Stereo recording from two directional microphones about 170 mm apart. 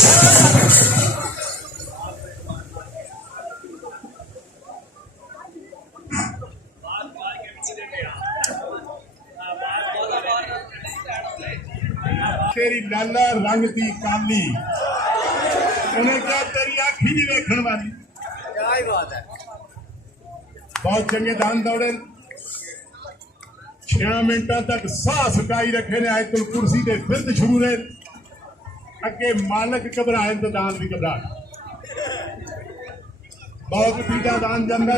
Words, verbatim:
तेरी लाला रंग दी काली उन्हें क्या तेरी आखी नहीं देखने वाली क्या ही बात है। बहुत चंगे दान दौड़े छह मिनटा तक साह सुकाई रखे ने आयतुल कुर्सी के फिरद शुरू ने अगे मालक घबराए तो दान भी घबरा बहुत पीड़ा दान जाता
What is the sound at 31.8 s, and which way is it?
Hiccup, 25° left (ahead or behind).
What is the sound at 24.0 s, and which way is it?
A man's voice, 10° left (ahead or behind).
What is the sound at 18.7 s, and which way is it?
Speech, 65° left (ahead or behind).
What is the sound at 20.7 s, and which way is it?
A man's voice, 10° left (ahead or behind).